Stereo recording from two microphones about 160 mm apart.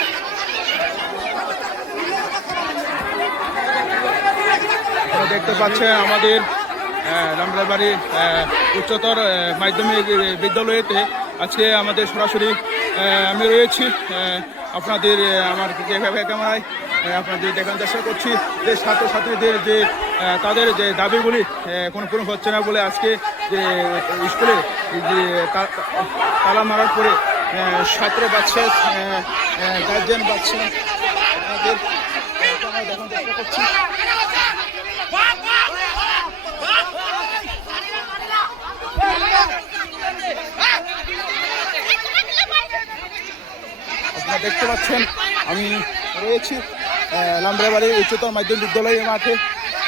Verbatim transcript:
দেখতে পাচ্ছেন আমাদের রামলালবাড়ি উচ্চতর মাধ্যমিক বিদ্যালয়েতে আজকে আমাদের সরাসরি আমি রয়েছি আপনাদের আমার ক্যামেরায় আপনাদের দেখানোর চেষ্টা করছি যে ছাত্রছাত্রীদের যে তাদের যে দাবিগুলি কোনো পূরণ হচ্ছে না বলে আজকে যে স্কুলে যে তালা মারার পরে ছাত্র বাচ্চা গার্জিয়ান বাচ্চা আপনাদের দেখানোর চেষ্টা করছি। আপনারা দেখতে পাচ্ছেন আমি রয়েছি রামলালবাড়ি উচ্চতর মাধ্যমিক বিদ্যালয়ের মাঠে।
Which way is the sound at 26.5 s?
10° right (ahead or behind).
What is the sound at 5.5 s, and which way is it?
A man's voice, 20° right (ahead or behind).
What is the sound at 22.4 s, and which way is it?
Speech, 10° right (ahead or behind).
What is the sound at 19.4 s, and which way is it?
Speech, 10° right (ahead or behind).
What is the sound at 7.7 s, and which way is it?
A man's voice, 10° right (ahead or behind).